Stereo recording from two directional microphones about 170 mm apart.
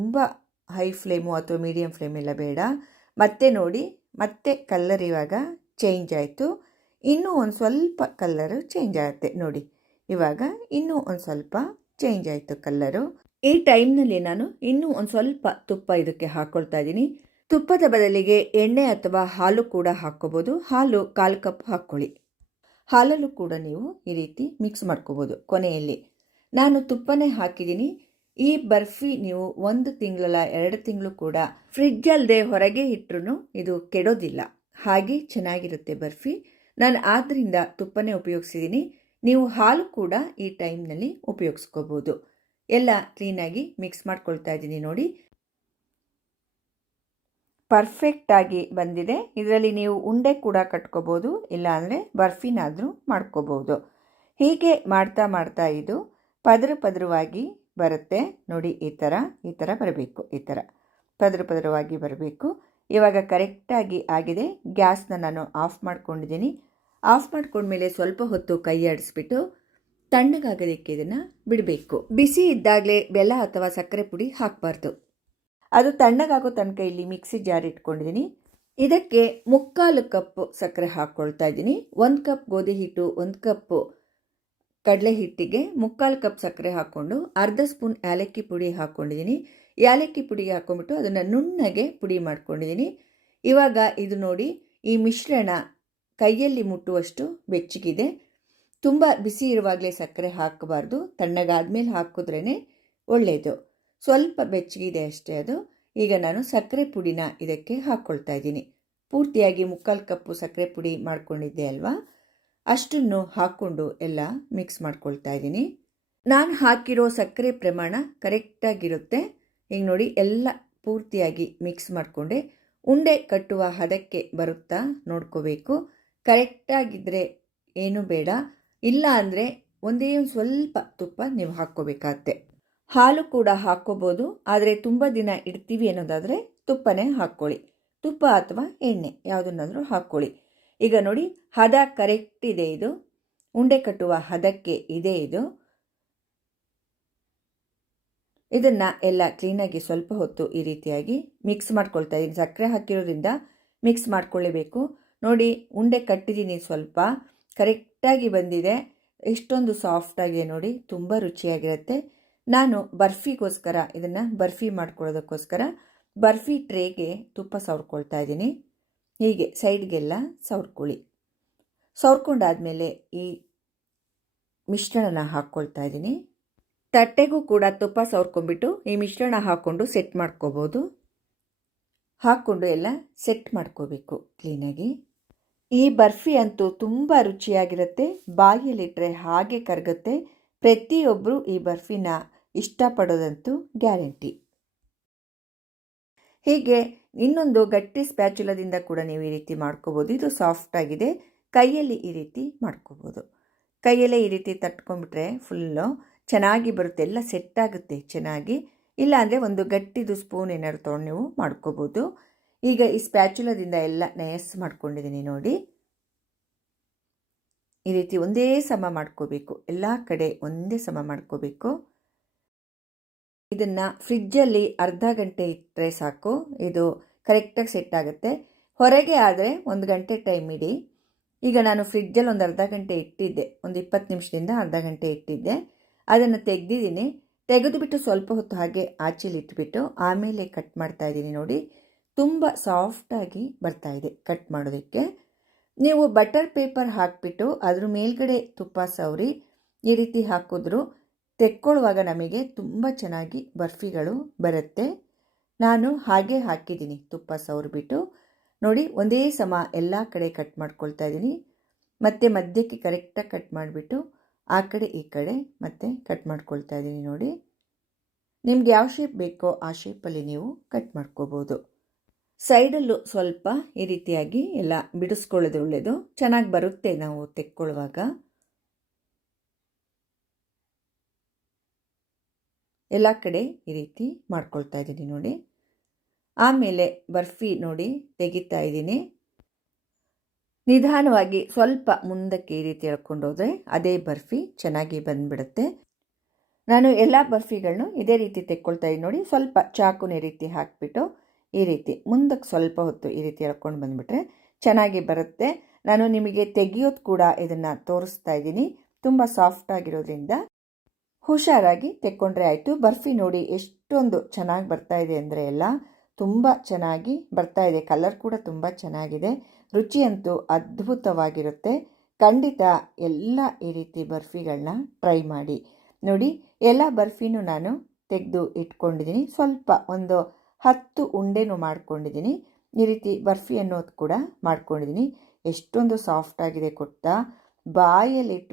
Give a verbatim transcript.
ತುಂಬ high flame ಅಥವಾ medium ಫ್ಲೇಮೆಲ್ಲ ಬೇಡ. ಮತ್ತೆ ನೋಡಿ, ಮತ್ತೆ ಕಲ್ಲರ್ ಇವಾಗ ಚೇಂಜ್ ಆಯಿತು. ಇನ್ನೂ ಒಂದು ಸ್ವಲ್ಪ ಕಲ್ಲರು ಚೇಂಜ್ ಆಗುತ್ತೆ ನೋಡಿ. ಇವಾಗ ಇನ್ನೂ ಒಂದು ಸ್ವಲ್ಪ ಚೇಂಜ್ ಆಯಿತು ಕಲ್ಲರು. ಈ ಟೈಮ್ನಲ್ಲಿ ನಾನು ಇನ್ನೂ ಒಂದು ಸ್ವಲ್ಪ ತುಪ್ಪ ಇದಕ್ಕೆ ಹಾಕ್ಕೊಳ್ತಾ ಇದ್ದೀನಿ. ತುಪ್ಪದ ಬದಲಿಗೆ ಎಣ್ಣೆ ಅಥವಾ ಹಾಲು ಕೂಡ ಹಾಕ್ಕೋಬೋದು. ಹಾಲು ಕಾಲು ಕಪ್ ಹಾಕ್ಕೊಳ್ಳಿ. ಹಾಲಲ್ಲೂ ಕೂಡ ನೀವು ಈ ರೀತಿ ಮಿಕ್ಸ್ ಮಾಡ್ಕೋಬೋದು. ಕೊನೆಯಲ್ಲಿ ನಾನು ತುಪ್ಪನೇ ಹಾಕಿದ್ದೀನಿ. ಈ ಬರ್ಫಿ ನೀವು ಒಂದು ತಿಂಗಳಲ್ಲ ಎರಡು ತಿಂಗಳು ಕೂಡ ಫ್ರಿಡ್ಜ್ ಅಲ್ಲದೆ ಹೊರಗೆ ಇಟ್ಟರು ಇದು ಕೆಡೋದಿಲ್ಲ, ಹಾಗೆ ಚೆನ್ನಾಗಿರುತ್ತೆ ಬರ್ಫಿ. ನಾನು ಆದ್ದರಿಂದ ತುಪ್ಪನೇ ಉಪಯೋಗಿಸಿದ್ದೀನಿ. ನೀವು ಹಾಲು ಕೂಡ ಈ ಟೈಮ್ನಲ್ಲಿ ಉಪಯೋಗಿಸ್ಕೋಬೋದು. ಎಲ್ಲ ಕ್ಲೀನಾಗಿ ಮಿಕ್ಸ್ ಮಾಡ್ಕೊಳ್ತಾ ಇದ್ದೀನಿ ನೋಡಿ. ಪರ್ಫೆಕ್ಟಾಗಿ ಬಂದಿದೆ. ಇದರಲ್ಲಿ ನೀವು ಉಂಡೆ ಕೂಡ ಕಟ್ಕೋಬೋದು, ಇಲ್ಲಾಂದರೆ ಬರ್ಫಿನಾದರೂ ಮಾಡ್ಕೋಬೋದು. ಹೀಗೆ ಮಾಡ್ತಾ ಮಾಡ್ತಾ ಇದು ಪದರು ಪದರವಾಗಿ ಬರುತ್ತೆ ನೋಡಿ. ಈ ಥರ ಈ ಥರ ಬರಬೇಕು, ಈ ಥರ ಪದರು ಪದರವಾಗಿ ಬರಬೇಕು. ಇವಾಗ ಕರೆಕ್ಟಾಗಿ ಆಗಿದೆ. ಗ್ಯಾಸ್ನ ನಾನು ಆಫ್ ಮಾಡ್ಕೊಂಡಿದ್ದೀನಿ. ಆಫ್ ಮಾಡ್ಕೊಂಡ್ಮೇಲೆ ಸ್ವಲ್ಪ ಹೊತ್ತು ಕೈ ಆಡಿಸ್ಬಿಟ್ಟು ತಣ್ಣಗಾಗೋದಕ್ಕೆ ಇದನ್ನು ಬಿಡಬೇಕು. ಬಿಸಿ ಇದ್ದಾಗಲೇ ಬೆಲ್ಲ ಅಥವಾ ಸಕ್ಕರೆ ಪುಡಿ ಹಾಕಬಾರ್ದು. ಅದು ತಣ್ಣಗಾಗೋ ತನಕ ಇಲ್ಲಿ ಮಿಕ್ಸಿ ಜಾರ್ ಇಟ್ಕೊಂಡಿದ್ದೀನಿ. ಇದಕ್ಕೆ ಮುಕ್ಕಾಲು ಕಪ್ಪು ಸಕ್ಕರೆ ಹಾಕ್ಕೊಳ್ತಾ ಇದ್ದೀನಿ. ಒಂದು ಕಪ್ ಗೋಧಿ ಹಿಟ್ಟು, ಒಂದು ಕಪ್ಪು ಕಡಲೆ ಹಿಟ್ಟಿಗೆ ಮುಕ್ಕಾಲು ಕಪ್ ಸಕ್ಕರೆ ಹಾಕ್ಕೊಂಡು ಅರ್ಧ ಸ್ಪೂನ್ ಏಲಕ್ಕಿ ಪುಡಿ ಹಾಕ್ಕೊಂಡಿದ್ದೀನಿ. ಏಲಕ್ಕಿ ಪುಡಿ ಹಾಕ್ಕೊಂಡ್ಬಿಟ್ಟು ಅದನ್ನು ನುಣ್ಣಗೆ ಪುಡಿ ಮಾಡ್ಕೊಂಡಿದ್ದೀನಿ. ಇವಾಗ ಇದು ನೋಡಿ, ಈ ಮಿಶ್ರಣ ಕೈಯಲ್ಲಿ ಮುಟ್ಟುವಷ್ಟು ಬೆಚ್ಚಗಿದೆ. ತುಂಬ ಬಿಸಿ ಇರುವಾಗಲೇ ಸಕ್ಕರೆ ಹಾಕಬಾರ್ದು, ತಣ್ಣಗಾದ್ಮೇಲೆ ಹಾಕಿದ್ರೇ ಒಳ್ಳೆಯದು. ಸ್ವಲ್ಪ ಬೆಚ್ಚಗಿದೆ ಅಷ್ಟೇ ಅದು. ಈಗ ನಾನು ಸಕ್ಕರೆ ಪುಡಿನ ಇದಕ್ಕೆ ಹಾಕ್ಕೊಳ್ತಾ ಇದ್ದೀನಿ. ಪೂರ್ತಿಯಾಗಿ ಮುಕ್ಕಾಲು ಕಪ್ಪು ಸಕ್ಕರೆ ಪುಡಿ ಮಾಡ್ಕೊಂಡಿದ್ದೆ ಅಲ್ವಾ, ಅಷ್ಟನ್ನು ಹಾಕ್ಕೊಂಡು ಎಲ್ಲ ಮಿಕ್ಸ್ ಮಾಡ್ಕೊಳ್ತಾ ಇದ್ದೀನಿ. ನಾನು ಹಾಕಿರೋ ಸಕ್ಕರೆ ಪ್ರಮಾಣ ಕರೆಕ್ಟಾಗಿರುತ್ತೆ. ಈಗ ನೋಡಿ, ಎಲ್ಲ ಪೂರ್ತಿಯಾಗಿ ಮಿಕ್ಸ್ ಮಾಡಿಕೊಂಡೆ. ಉಂಡೆ ಕಟ್ಟುವ ಹದಕ್ಕೆ ಬರುತ್ತಾ ನೋಡ್ಕೋಬೇಕು. ಕರೆಕ್ಟಾಗಿದ್ದರೆ ಏನೂ ಬೇಡ, ಇಲ್ಲ ಅಂದರೆ ಒಂದೇ ಒಂದು ಸ್ವಲ್ಪ ತುಪ್ಪ ನೀವು ಹಾಕ್ಕೋಬೇಕಾಗತ್ತೆ. ಹಾಲು ಕೂಡ ಹಾಕ್ಕೋಬೋದು, ಆದರೆ ತುಂಬ ದಿನ ಇಡ್ತೀವಿ ಅನ್ನೋದಾದರೆ ತುಪ್ಪನೇ ಹಾಕ್ಕೊಳ್ಳಿ. ತುಪ್ಪ ಅಥವಾ ಎಣ್ಣೆ ಯಾವುದನ್ನಾದರೂ ಹಾಕ್ಕೊಳ್ಳಿ. ಈಗ ನೋಡಿ, ಹದ ಕರೆಕ್ಟ್ ಇದೆ. ಇದು ಉಂಡೆ ಕಟ್ಟುವ ಹದಕ್ಕೆ ಇದೆ ಇದು. ಇದನ್ನು ಎಲ್ಲ ಕ್ಲೀನಾಗಿ ಸ್ವಲ್ಪ ಹೊತ್ತು ಈ ರೀತಿಯಾಗಿ ಮಿಕ್ಸ್ ಮಾಡ್ಕೊಳ್ತಾ ಇದ್ದೀನಿ. ಸಕ್ಕರೆ ಹಾಕಿರೋದ್ರಿಂದ ಮಿಕ್ಸ್ ಮಾಡ್ಕೊಳ್ಳೇಬೇಕು ನೋಡಿ. ಉಂಡೆ ಕಟ್ಟಿದ್ದೀನಿ, ಸ್ವಲ್ಪ ಕರೆಕ್ಟಾಗಿ ಬಂದಿದೆ. ಎಷ್ಟೊಂದು ಸಾಫ್ಟಾಗಿದೆ ನೋಡಿ, ತುಂಬ ರುಚಿಯಾಗಿರುತ್ತೆ. ನಾನು ಬರ್ಫಿಗೋಸ್ಕರ ಇದನ್ನು ಬರ್ಫಿ ಮಾಡ್ಕೊಳ್ಳೋದಕ್ಕೋಸ್ಕರ ಬರ್ಫಿ ಟ್ರೇಗೆ ತುಪ್ಪ ಸವರ್ಕೊಳ್ತಾ ಇದ್ದೀನಿ. ಹೀಗೆ ಸೈಡ್ಗೆಲ್ಲ ಸವರ್ಕೊಳ್ಳಿ. ಸವರ್ಕೊಂಡಾದಮೇಲೆ ಈ ಮಿಶ್ರಣನ ಹಾಕ್ಕೊಳ್ತಾ ಇದ್ದೀನಿ. ತಟ್ಟೆಗೂ ಕೂಡ ತುಪ್ಪ ಸವರ್ಕೊಂಡ್ಬಿಟ್ಟು ಈ ಮಿಶ್ರಣ ಹಾಕ್ಕೊಂಡು ಸೆಟ್ ಮಾಡ್ಕೋಬೋದು. ಹಾಕ್ಕೊಂಡು ಎಲ್ಲ ಸೆಟ್ ಮಾಡ್ಕೋಬೇಕು ಕ್ಲೀನಾಗಿ. ಈ ಬರ್ಫಿ ಅಂತೂ ತುಂಬ ರುಚಿಯಾಗಿರುತ್ತೆ. ಬಾಯಿಯಲ್ಲಿಟ್ಟರೆ ಹಾಗೆ ಕರಗುತ್ತೆ. ಪ್ರತಿಯೊಬ್ಬರು ಈ ಬರ್ಫಿನ ಇಷ್ಟಪಡೋದಂತೂ ಗ್ಯಾರಂಟಿ. ಹೀಗೆ ಇನ್ನೊಂದು ಗಟ್ಟಿ ಸ್ಪ್ಯಾಚುಲದಿಂದ ಕೂಡ ನೀವು ಈ ರೀತಿ ಮಾಡ್ಕೋಬೋದು. ಇದು ಸಾಫ್ಟ್ ಆಗಿದೆ. ಕೈಯಲ್ಲಿ ಈ ರೀತಿ ಮಾಡ್ಕೋಬೋದು. ಕೈಯಲ್ಲೇ ಈ ರೀತಿ ತಟ್ಕೊಂಡ್ಬಿಟ್ರೆ ಫುಲ್ಲು ಚೆನ್ನಾಗಿ ಬರುತ್ತೆ, ಎಲ್ಲ ಸೆಟ್ ಆಗುತ್ತೆ ಚೆನ್ನಾಗಿ. ಇಲ್ಲಾಂದರೆ ಒಂದು ಗಟ್ಟಿದು ಸ್ಪೂನ್ ಏನಾದ್ರು ತೊಗೊಂಡು ನೀವು ಮಾಡ್ಕೋಬೋದು. ಈಗ ಈ ಸ್ಪ್ಯಾಚುಲದಿಂದ ಎಲ್ಲ ನಯಸ್ ಮಾಡ್ಕೊಂಡಿದ್ದೀನಿ ನೋಡಿ. ಈ ರೀತಿ ಒಂದೇ ಸಮ ಮಾಡ್ಕೋಬೇಕು, ಎಲ್ಲ ಕಡೆ ಒಂದೇ ಸಮ ಮಾಡ್ಕೋಬೇಕು. ಇದನ್ನು ಫ್ರಿಜ್ಜಲ್ಲಿ ಅರ್ಧ ಗಂಟೆ ಇಟ್ಟರೆ ಸಾಕು, ಇದು ಕರೆಕ್ಟಾಗಿ ಸೆಟ್ ಆಗುತ್ತೆ. ಹೊರಗೆ ಆದರೆ ಒಂದು ಗಂಟೆ ಟೈಮ್ ಇಡಿ. ಈಗ ನಾನು ಫ್ರಿಜ್ಜಲ್ಲಿ ಒಂದು ಅರ್ಧ ಗಂಟೆ ಇಟ್ಟಿದ್ದೆ, ಒಂದು ಇಪ್ಪತ್ತು ನಿಮಿಷದಿಂದ ಅರ್ಧ ಗಂಟೆ ಇಟ್ಟಿದ್ದೆ. ಅದನ್ನು ತೆಗೆದಿದ್ದೀನಿ. ತೆಗೆದುಬಿಟ್ಟು ಸ್ವಲ್ಪ ಹೊತ್ತು ಹಾಗೆ ಆಚೆಲಿ ಇಟ್ಬಿಟ್ಟು ಆಮೇಲೆ ಕಟ್ ಮಾಡ್ತಾ ಇದ್ದೀನಿ ನೋಡಿ. ತುಂಬ ಸಾಫ್ಟಾಗಿ ಬರ್ತಾಯಿದೆ ಕಟ್ ಮಾಡೋದಕ್ಕೆ. ನೀವು ಬಟರ್ ಪೇಪರ್ ಹಾಕಿಬಿಟ್ಟು ಅದ್ರ ಮೇಲ್ಗಡೆ ತುಪ್ಪ ಸವರಿ ಈ ರೀತಿ ಹಾಕಿದ್ರು ತೆಕ್ಕೊಳ್ಳುವಾಗ ನಮಗೆ ತುಂಬ ಚೆನ್ನಾಗಿ ಬರ್ಫಿಗಳು ಬರುತ್ತೆ. ನಾನು ಹಾಗೆ ಹಾಕಿದ್ದೀನಿ ತುಪ್ಪ ಸವರಿಬಿಟ್ಟು ನೋಡಿ. ಒಂದೇ ಸಮ ಎಲ್ಲ ಕಡೆ ಕಟ್ ಮಾಡ್ಕೊಳ್ತಾ ಇದ್ದೀನಿ. ಮತ್ತು ಮಧ್ಯಕ್ಕೆ ಕರೆಕ್ಟಾಗಿ ಕಟ್ ಮಾಡಿಬಿಟ್ಟು ಆ ಕಡೆ ಈ ಕಡೆ ಮತ್ತೆ ಕಟ್ ಮಾಡ್ಕೊಳ್ತಾ ಇದ್ದೀನಿ ನೋಡಿ. ನಿಮ್ಗೆ ಯಾವ ಶೇಪ್ ಬೇಕೋ ಆ ಶೇಪಲ್ಲಿ ನೀವು ಕಟ್ ಮಾಡ್ಕೋಬೋದು. ಸೈಡಲ್ಲೂ ಸ್ವಲ್ಪ ಈ ರೀತಿಯಾಗಿ ಎಲ್ಲ ಬಿಡಿಸ್ಕೊಳ್ಳೋದು ಒಳ್ಳೆಯದು, ಚೆನ್ನಾಗಿ ಬರುತ್ತೆ ನಾವು ತೆಕ್ಕೊಳ್ಳುವಾಗ. ಎಲ್ಲ ಕಡೆ ಈ ರೀತಿ ಮಾಡ್ಕೊಳ್ತಾ ಇದ್ದೀನಿ ನೋಡಿ. ಆಮೇಲೆ ಬರ್ಫಿ ನೋಡಿ ತೆಗಿತಾ ಇದ್ದೀನಿ. ನಿಧಾನವಾಗಿ ಸ್ವಲ್ಪ ಮುಂದಕ್ಕೆ ಈ ರೀತಿ ಎಳ್ಕೊಂಡು ಹೋದರೆ ಅದೇ ಬರ್ಫಿ ಚೆನ್ನಾಗಿ ಬಂದುಬಿಡುತ್ತೆ. ನಾನು ಎಲ್ಲ ಬರ್ಫಿಗಳನ್ನೂ ಇದೇ ರೀತಿ ತೆಕ್ಕೊಳ್ತಾ ಇದ್ದೀನಿ ನೋಡಿ. ಸ್ವಲ್ಪ ಚಾಕುನ ಈ ರೀತಿ ಹಾಕಿಬಿಟ್ಟು ಈ ರೀತಿ ಮುಂದಕ್ಕೆ ಸ್ವಲ್ಪ ಹೊತ್ತು ಈ ರೀತಿ ಎಳ್ಕೊಂಡು ಬಂದುಬಿಟ್ರೆ ಚೆನ್ನಾಗಿ ಬರುತ್ತೆ. ನಾನು ನಿಮಗೆ ತೆಗಿಯೋದು ಕೂಡ ಇದನ್ನು ತೋರಿಸ್ತಾ ಇದ್ದೀನಿ. ತುಂಬ ಸಾಫ್ಟ್ ಆಗಿರೋದ್ರಿಂದ ಹುಷಾರಾಗಿ ತೆಕ್ಕೊಂಡ್ರೆ ಆಯಿತು. ಬರ್ಫಿ ನೋಡಿ ಎಷ್ಟೊಂದು ಚೆನ್ನಾಗಿ ಬರ್ತಾಯಿದೆ ಅಂದರೆ ಎಲ್ಲ ತುಂಬ ಚೆನ್ನಾಗಿ ಬರ್ತಾಯಿದೆ. ಕಲರ್ ಕೂಡ ತುಂಬ ಚೆನ್ನಾಗಿದೆ. ರುಚಿಯಂತೂ ಅದ್ಭುತವಾಗಿರುತ್ತೆ. ಖಂಡಿತ ಎಲ್ಲ ಈ ರೀತಿ ಬರ್ಫಿಗಳನ್ನ ಟ್ರೈ ಮಾಡಿ ನೋಡಿ. ಎಲ್ಲ ಬರ್ಫಿನೂ ನಾನು ತೆಗೆದು ಇಟ್ಕೊಂಡಿದ್ದೀನಿ. ಸ್ವಲ್ಪ ಒಂದು ಹತ್ತು ಉಂಡೆನೂ ಮಾಡ್ಕೊಂಡಿದ್ದೀನಿ. ಈ ರೀತಿ ಬರ್ಫಿ ಅನ್ನೋದು ಕೂಡ ಮಾಡ್ಕೊಂಡಿದ್ದೀನಿ. ಎಷ್ಟೊಂದು ಸಾಫ್ಟಾಗಿದೆ ಗೊತ್ತಾ. ಬಾಯಲ್ಲಿಟ್ಟು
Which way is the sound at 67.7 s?
20° right (ahead or behind).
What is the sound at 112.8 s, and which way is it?
Speech, 20° right (ahead or behind).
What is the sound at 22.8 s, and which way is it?
A woman's voice, 20° right (ahead or behind).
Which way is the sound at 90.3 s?
20° right (ahead or behind).